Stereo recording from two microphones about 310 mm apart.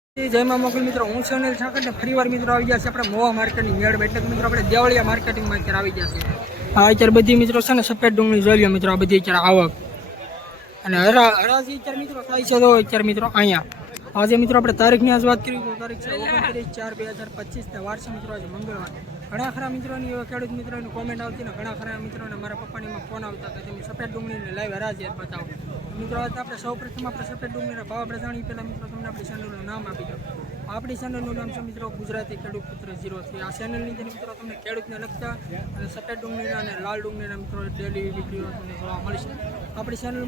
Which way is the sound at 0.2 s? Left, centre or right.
Centre.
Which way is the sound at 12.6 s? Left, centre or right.
Centre.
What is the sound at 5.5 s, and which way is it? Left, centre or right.
A man's voice, centre.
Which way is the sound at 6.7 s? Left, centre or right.
Centre.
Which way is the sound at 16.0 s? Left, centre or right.
Left.